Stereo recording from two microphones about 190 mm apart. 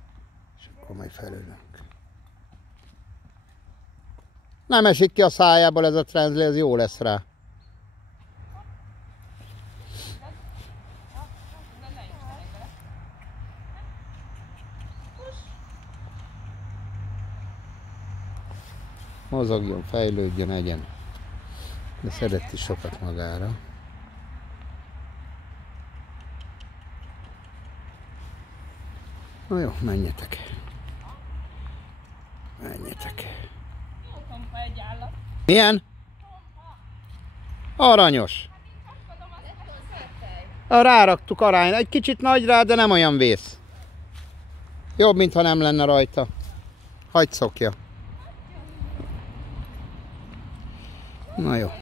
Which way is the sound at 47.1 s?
20° left (ahead or behind).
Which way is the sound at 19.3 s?
30° left (ahead or behind).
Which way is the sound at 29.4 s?
20° left (ahead or behind).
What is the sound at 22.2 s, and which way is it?
Speech, 20° left (ahead or behind).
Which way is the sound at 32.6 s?
15° left (ahead or behind).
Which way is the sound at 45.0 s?
30° left (ahead or behind).